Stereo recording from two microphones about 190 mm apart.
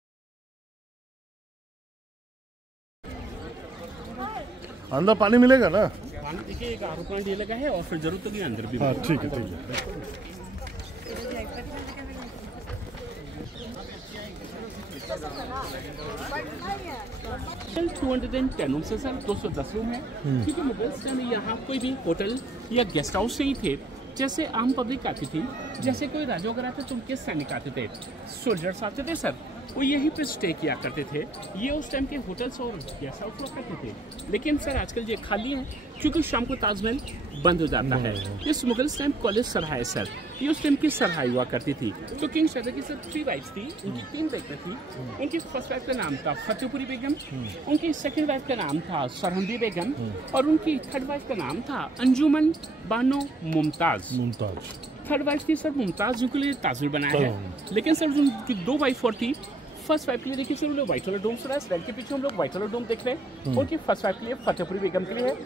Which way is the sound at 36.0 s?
10° right (ahead or behind).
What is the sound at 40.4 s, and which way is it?
Speech, 5° right (ahead or behind).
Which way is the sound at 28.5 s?
55° right (ahead or behind).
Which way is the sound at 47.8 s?
40° right (ahead or behind).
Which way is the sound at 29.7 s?
45° left (ahead or behind).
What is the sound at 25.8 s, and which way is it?
Speech, 60° right (ahead or behind).